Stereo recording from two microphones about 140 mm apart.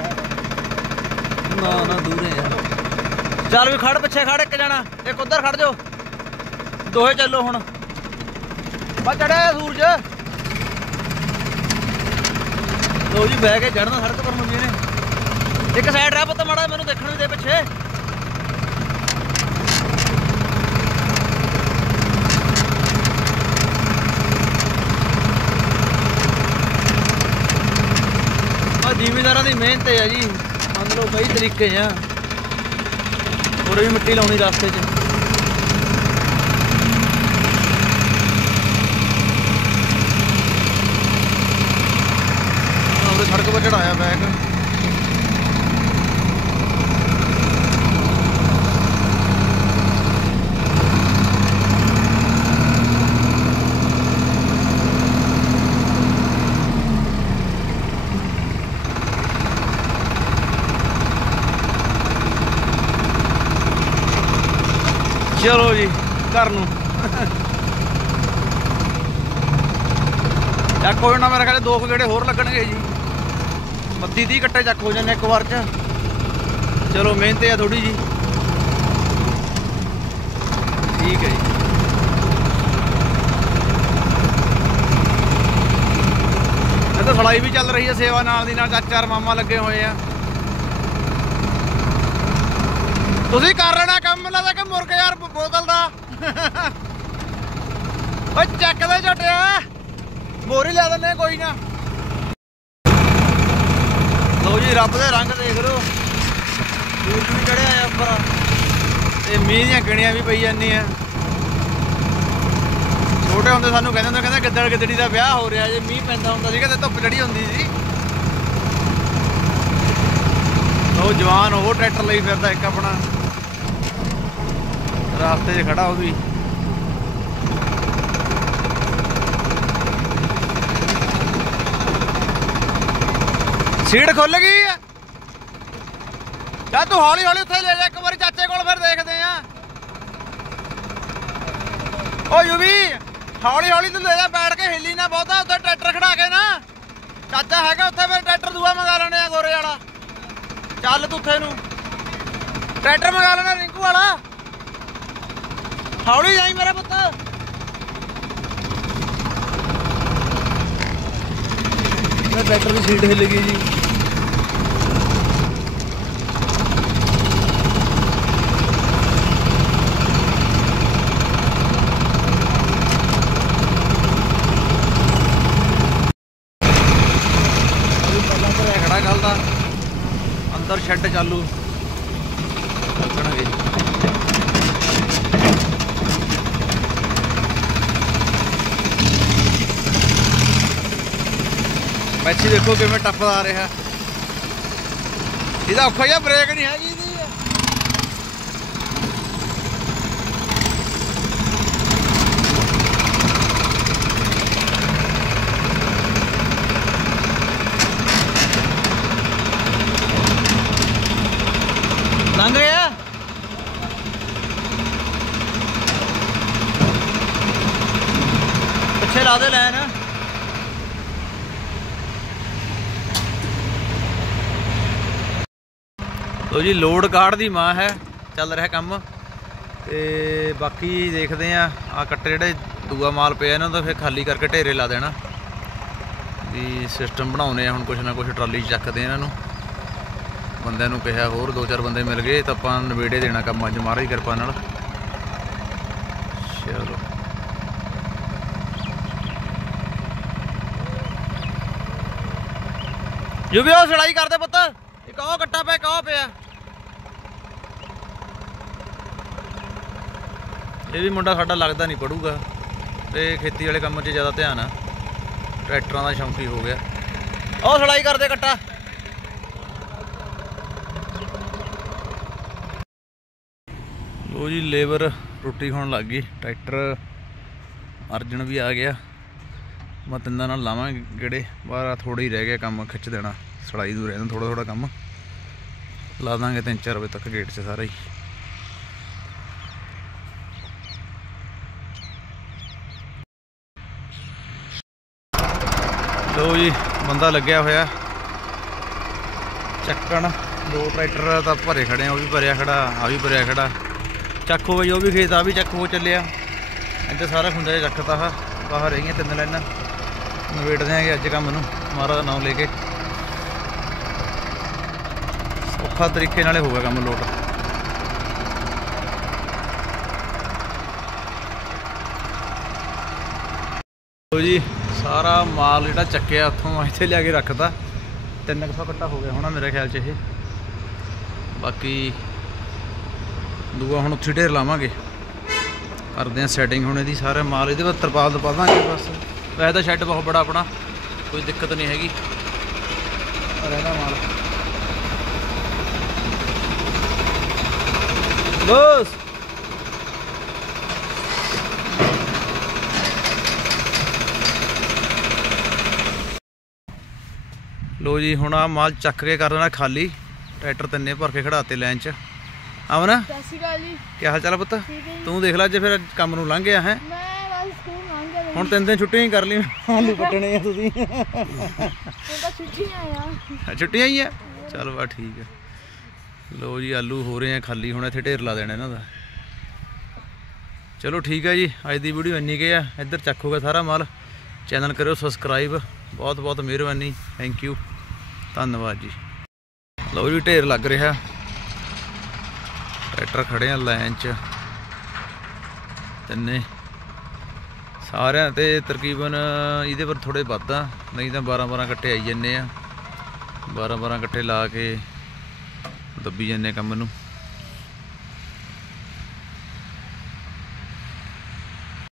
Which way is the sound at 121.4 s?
5° right (ahead or behind).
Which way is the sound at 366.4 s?
10° left (ahead or behind).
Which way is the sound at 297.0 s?
5° right (ahead or behind).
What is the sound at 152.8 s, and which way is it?
Speech, 15° right (ahead or behind).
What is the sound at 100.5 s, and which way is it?
Speech, 30° right (ahead or behind).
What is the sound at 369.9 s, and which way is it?
Speech, 25° left (ahead or behind).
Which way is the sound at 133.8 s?
15° right (ahead or behind).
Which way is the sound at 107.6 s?
20° left (ahead or behind).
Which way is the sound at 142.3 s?
15° right (ahead or behind).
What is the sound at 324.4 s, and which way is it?
Speech, centre (ahead or behind).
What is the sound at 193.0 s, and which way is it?
Speech, 5° right (ahead or behind).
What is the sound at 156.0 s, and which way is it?
Speech, 15° left (ahead or behind).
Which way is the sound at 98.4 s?
5° right (ahead or behind).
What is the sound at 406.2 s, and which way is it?
Speech, 10° right (ahead or behind).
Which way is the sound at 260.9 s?
5° right (ahead or behind).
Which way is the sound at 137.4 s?
5° right (ahead or behind).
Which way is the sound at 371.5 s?
45° left (ahead or behind).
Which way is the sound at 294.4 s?
40° left (ahead or behind).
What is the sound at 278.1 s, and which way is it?
Speech, 5° left (ahead or behind).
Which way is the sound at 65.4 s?
5° right (ahead or behind).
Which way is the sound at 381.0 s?
Centre (ahead or behind).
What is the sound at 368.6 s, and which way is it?
Speech, 10° left (ahead or behind).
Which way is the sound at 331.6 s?
5° left (ahead or behind).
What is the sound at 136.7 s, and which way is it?
Speech, 15° right (ahead or behind).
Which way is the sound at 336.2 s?
Centre (ahead or behind).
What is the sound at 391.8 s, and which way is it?
Vehicle, 90° right.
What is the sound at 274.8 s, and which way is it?
Speech, 5° left (ahead or behind).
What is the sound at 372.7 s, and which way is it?
Speech, 15° right (ahead or behind).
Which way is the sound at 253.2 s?
5° right (ahead or behind).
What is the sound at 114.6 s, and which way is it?
Speech, 5° right (ahead or behind).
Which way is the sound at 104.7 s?
5° right (ahead or behind).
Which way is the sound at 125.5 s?
5° right (ahead or behind).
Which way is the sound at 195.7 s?
Centre (ahead or behind).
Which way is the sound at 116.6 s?
5° right (ahead or behind).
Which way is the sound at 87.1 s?
10° right (ahead or behind).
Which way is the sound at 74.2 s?
15° right (ahead or behind).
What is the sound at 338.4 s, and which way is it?
Speech, 20° left (ahead or behind).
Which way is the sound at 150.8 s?
10° right (ahead or behind).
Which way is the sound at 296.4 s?
5° right (ahead or behind).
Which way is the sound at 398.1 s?
10° right (ahead or behind).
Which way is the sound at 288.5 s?
60° right (ahead or behind).